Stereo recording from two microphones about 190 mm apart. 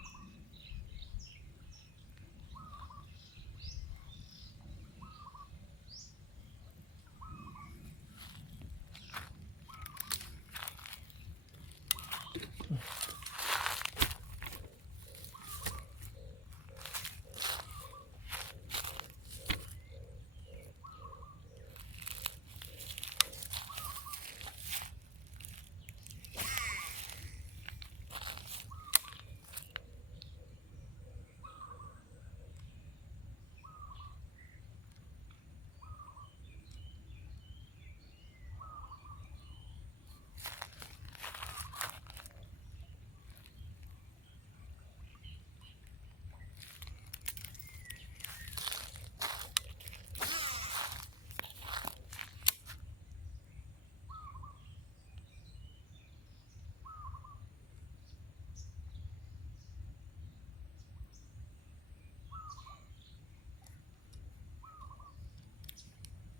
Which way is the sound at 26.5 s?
45° right (ahead or behind).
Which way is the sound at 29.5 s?
25° right (ahead or behind).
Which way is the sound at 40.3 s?
15° right (ahead or behind).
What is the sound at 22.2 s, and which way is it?
Crumpling, 30° right (ahead or behind).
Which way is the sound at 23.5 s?
30° right (ahead or behind).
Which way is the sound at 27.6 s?
35° right (ahead or behind).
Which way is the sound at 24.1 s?
50° right (ahead or behind).